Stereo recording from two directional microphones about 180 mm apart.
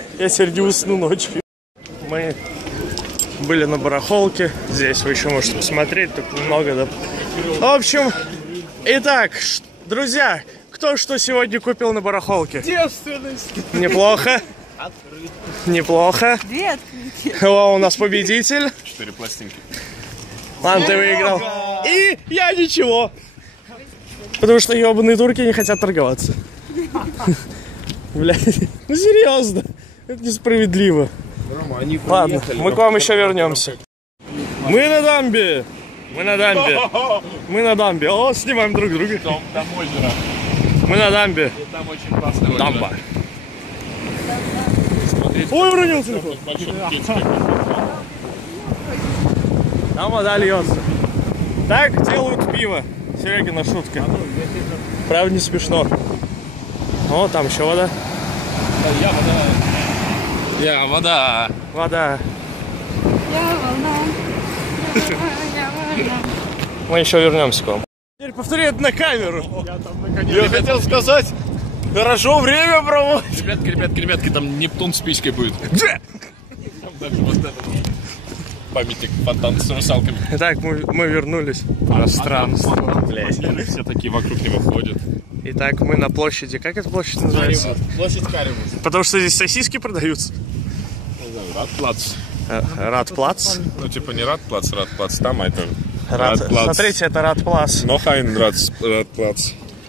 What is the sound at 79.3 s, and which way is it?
Speech, centre (ahead or behind).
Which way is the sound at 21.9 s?
50° left (ahead or behind).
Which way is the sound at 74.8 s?
25° left (ahead or behind).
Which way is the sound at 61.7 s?
5° left (ahead or behind).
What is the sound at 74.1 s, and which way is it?
Speech, 50° left (ahead or behind).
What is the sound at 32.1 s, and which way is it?
Speech, 5° left (ahead or behind).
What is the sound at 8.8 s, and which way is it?
Speech, 5° left (ahead or behind).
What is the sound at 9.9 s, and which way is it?
Speech, 15° left (ahead or behind).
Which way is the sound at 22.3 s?
30° left (ahead or behind).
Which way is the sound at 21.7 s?
25° left (ahead or behind).